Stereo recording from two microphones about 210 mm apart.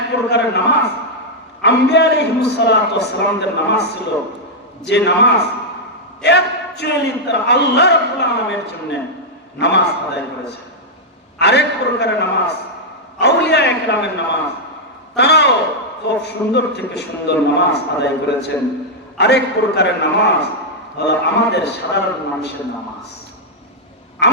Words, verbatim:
প্রকারের নামাজ আম্বিয়া আলাইহিস সালাতু ওয়াস সালামদের নামাজ ছিল, যে নামাজ অ্যাকচুয়ালি আল্লাহ রাব্বুল আলামিনের জন্য নামাজ আদায় করেছে। আরেক প্রকারের নামাজ আউলিয়া একরামের নামাজ, তারাও খুব সুন্দর থেকে সুন্দর নামাজ আদায় করেছেন। আরেক প্রকারের নামাজ হলো আমাদের সাধারণ মানুষের নামাজ।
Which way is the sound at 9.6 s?
55° left (ahead or behind).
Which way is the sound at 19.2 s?
55° left (ahead or behind).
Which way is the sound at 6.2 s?
55° left (ahead or behind).